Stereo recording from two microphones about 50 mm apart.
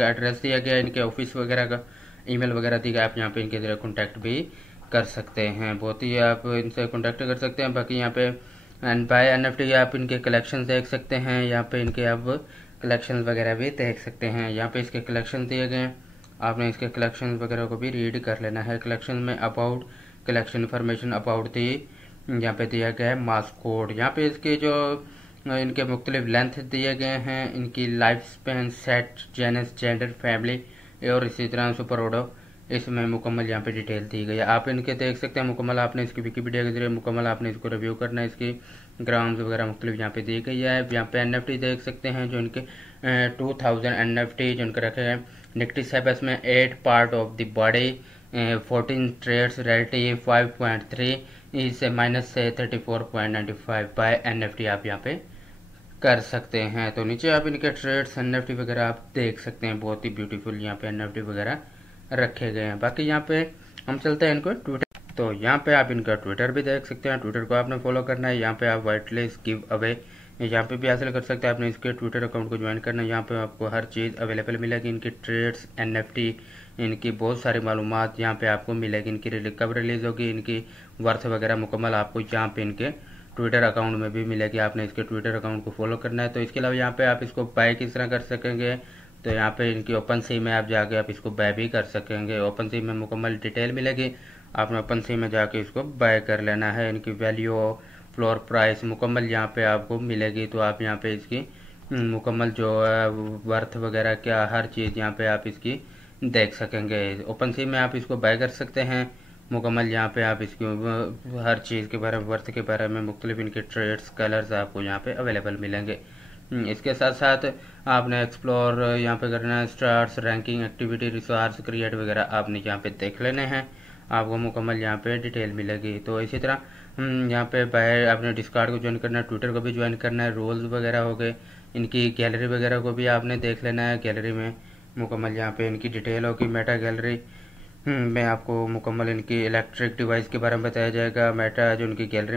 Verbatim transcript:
Address दिया गया इनके ऑफिस वगैरह का, ईमेल वगैरह दी गया, आप यहाँ पे इनके जरिए कॉन्टैक्ट भी कर सकते हैं। बहुत ही आप इनसे कॉन्टैक्ट कर सकते हैं। बाकी यहाँ पे एंड बाय एनएफटी आप इनके कलेक्शन देख सकते हैं, यहाँ पे इनके आप कलेक्शन वगैरह भी देख सकते हैं। यहाँ पे इसके कलेक्शन दिए गए हैं, आपने इसके कलेक्शन वगैरह को भी रीड कर लेना है। कलेक्शन में about collection information about the यहाँ पे दिया गया है मास्क कोड। यहाँ पे इसके जो इनके मुख्तलिफ लेंथ दिए गए हैं, इनकी life span, set, genus, gender, family और इसी तरह सुपर ऑर्डर, इसमें मुकम्मल यहाँ पे डिटेल दी गई है। आप इनके देख सकते हैं मुकम्मल, आपने इसकी विकिपीडिया के जरिए मुकम्मल आपने इसको रिव्यू करना है। इसकी ग्राम्स वगैरह मुख्तलिफ यहाँ पे दी गई है। यहाँ पे एन एफ टी देख सकते हैं जो इनके two thousand N F T जो इनके रखे हैं। निफ्टी सेबस में eight part of the body, fourteen trades, reality five point three इससे माइनस से thirty four point ninety five by N F T आप यहाँ पे कर सकते हैं। तो नीचे आप इनके ट्रेड्स एन एफ टी वगैरह आप देख सकते हैं, बहुत ही ब्यूटीफुल यहाँ पे एन एफ टी वगैरह रखे गए हैं। बाकी यहाँ पे हम चलते हैं इनको ट्विटर, तो यहाँ पे आप इनका ट्विटर भी देख सकते हैं। ट्विटर को आपने फॉलो करना है। यहाँ पे आप व्हाइट लिस्ट गिव अवे यहाँ पे भी हासिल कर सकते हैं। आपने इसके ट्विटर अकाउंट को ज्वाइन करना है। यहाँ पे आपको हर चीज़ अवेलेबल मिलेगी, इनकी ट्रेड्स, एन एफ टी, इनकी बहुत सारी मालूमात यहाँ पे आपको मिलेगी। इनकी कब रिलीज होगी, इनकी वर्थ वगैरह मुकम्मल आपको यहाँ पे इनके ट्विटर अकाउंट में भी मिलेगी। आपने इसके ट्विटर अकाउंट को फॉलो करना है। तो इसके अलावा यहाँ पे आप इसको बाय किस तरह कर सकेंगे, तो यहाँ पे इनकी ओपन सी में आप जाके आप इसको बाय भी कर सकेंगे। ओपन सी में मुकम्मल डिटेल मिलेगी, आपने ओपन सी में जाके इसको बाय कर लेना है। इनकी वैल्यू, फ्लोर प्राइस मुकम्मल यहाँ पे आपको मिलेगी। तो आप यहाँ पे इसकी मुकम्मल जो है वर्थ वगैरह क्या हर चीज़ यहाँ पे आप इसकी देख सकेंगे। ओपन सी में आप इसको बाय कर सकते हैं मुकम्मल। यहाँ पे आप इसकी हर चीज़ के बारे में, वर्थ के बारे में, मुख्तलिफ इनके ट्रेड्स, कलर्स आपको यहाँ पे अवेलेबल मिलेंगे। इसके साथ साथ आपने एक्सप्लोर यहाँ पे करना है, stars, ranking, activity, resource, create वगैरह आपने यहाँ पे देख लेने हैं, आपको मुकम्मल यहाँ पे डिटेल मिलेगी। तो इसी तरह यहाँ पे बाय आपने डिस्कार्ड को ज्वाइन करना है, ट्विटर को भी ज्वाइन करना है, रोल्स वगैरह हो गए, इनकी गैलरी वगैरह को भी आपने देख लेना है। गैलरी में मुकम्मल यहाँ पे इनकी डिटेल होगी। मेटा गैलरी में आपको मुकम्मल इनकी इलेक्ट्रिक डिवाइस के बारे में बताया जाएगा। मेटा जो इनकी गैलरी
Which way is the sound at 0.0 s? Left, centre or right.
Centre.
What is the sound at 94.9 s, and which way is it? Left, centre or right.
Speech, centre.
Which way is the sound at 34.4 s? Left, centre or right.
Centre.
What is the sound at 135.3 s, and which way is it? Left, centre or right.
Speech, centre.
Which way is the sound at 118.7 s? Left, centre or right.
Centre.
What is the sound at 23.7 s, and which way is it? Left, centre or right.
A man's voice, centre.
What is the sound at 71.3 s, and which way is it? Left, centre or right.
Speech, centre.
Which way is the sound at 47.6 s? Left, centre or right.
Centre.